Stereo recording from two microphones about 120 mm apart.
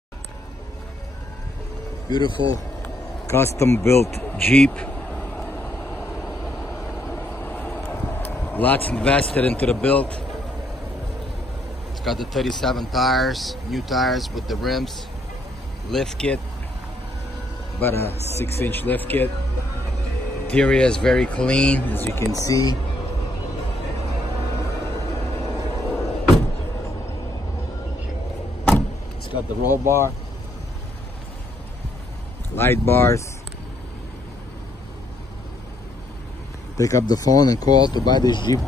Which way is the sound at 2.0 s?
40° left (ahead or behind).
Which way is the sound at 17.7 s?
20° left (ahead or behind).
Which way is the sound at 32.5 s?
20° left (ahead or behind).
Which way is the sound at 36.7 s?
30° left (ahead or behind).